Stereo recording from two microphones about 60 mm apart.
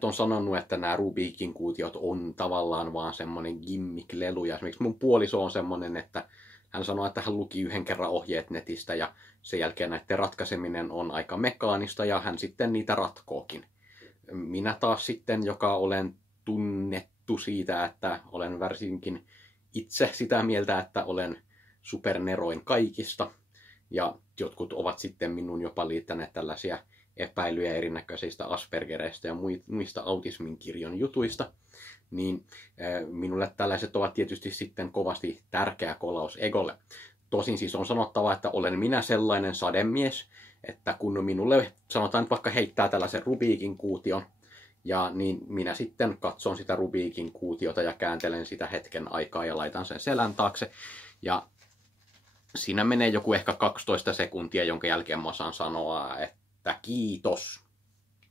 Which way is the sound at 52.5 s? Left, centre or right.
Left.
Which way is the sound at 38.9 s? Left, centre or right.
Left.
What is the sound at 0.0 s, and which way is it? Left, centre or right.
Speech, left.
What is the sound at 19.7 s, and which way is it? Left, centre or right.
Speech, left.